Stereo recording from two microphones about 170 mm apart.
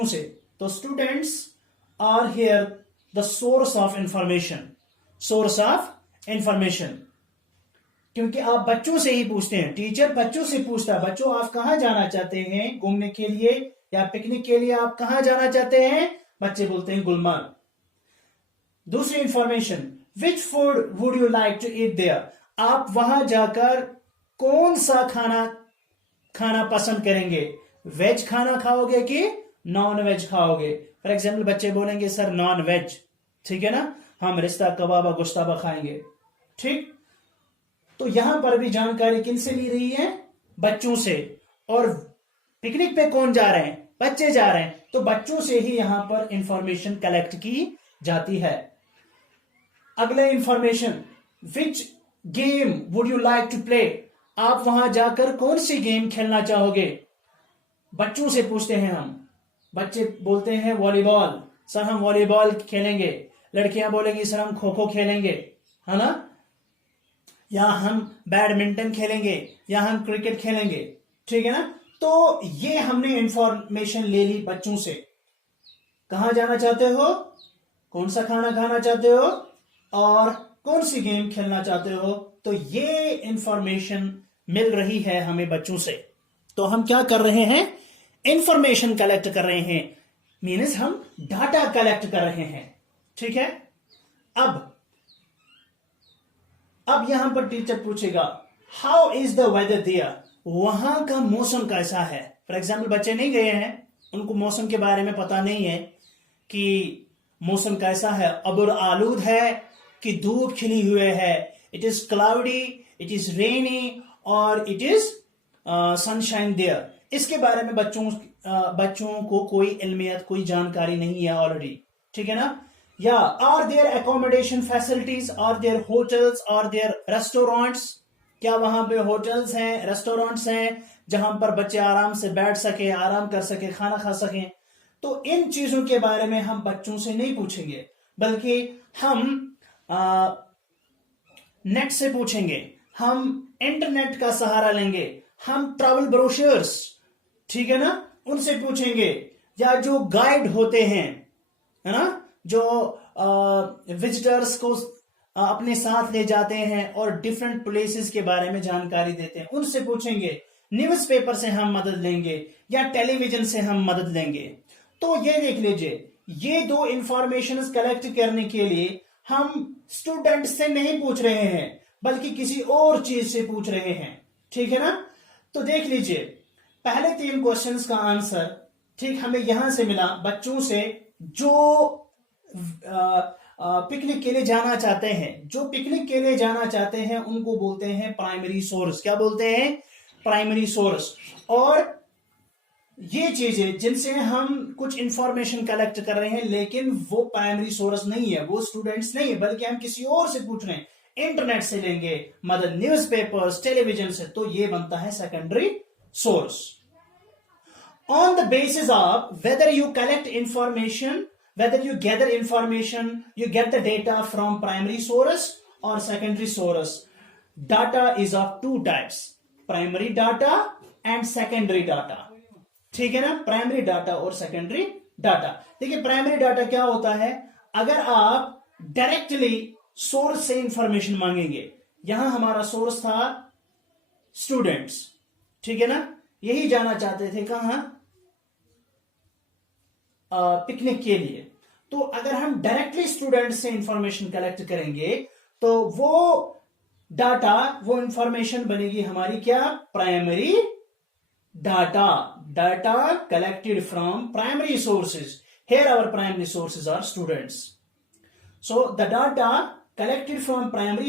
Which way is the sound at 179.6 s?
50° left (ahead or behind).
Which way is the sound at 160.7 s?
50° left (ahead or behind).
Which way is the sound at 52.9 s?
55° left (ahead or behind).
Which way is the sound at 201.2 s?
45° left (ahead or behind).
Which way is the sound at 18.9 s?
50° left (ahead or behind).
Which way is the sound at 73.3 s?
50° left (ahead or behind).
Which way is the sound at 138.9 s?
50° left (ahead or behind).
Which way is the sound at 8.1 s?
50° left (ahead or behind).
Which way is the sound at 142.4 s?
55° left (ahead or behind).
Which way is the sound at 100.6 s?
50° left (ahead or behind).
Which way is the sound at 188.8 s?
50° left (ahead or behind).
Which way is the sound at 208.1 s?
45° left (ahead or behind).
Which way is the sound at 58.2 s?
55° left (ahead or behind).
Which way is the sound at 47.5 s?
55° left (ahead or behind).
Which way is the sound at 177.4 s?
50° left (ahead or behind).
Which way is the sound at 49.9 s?
50° left (ahead or behind).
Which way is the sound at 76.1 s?
45° left (ahead or behind).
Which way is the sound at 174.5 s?
45° left (ahead or behind).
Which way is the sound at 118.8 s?
55° left (ahead or behind).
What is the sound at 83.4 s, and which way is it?
Speech, 50° left (ahead or behind).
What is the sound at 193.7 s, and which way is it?
Speech, 45° left (ahead or behind).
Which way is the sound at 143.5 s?
50° left (ahead or behind).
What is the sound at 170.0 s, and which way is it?
Speech, 50° left (ahead or behind).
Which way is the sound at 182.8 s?
50° left (ahead or behind).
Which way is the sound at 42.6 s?
55° left (ahead or behind).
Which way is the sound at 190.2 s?
50° left (ahead or behind).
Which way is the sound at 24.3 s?
55° left (ahead or behind).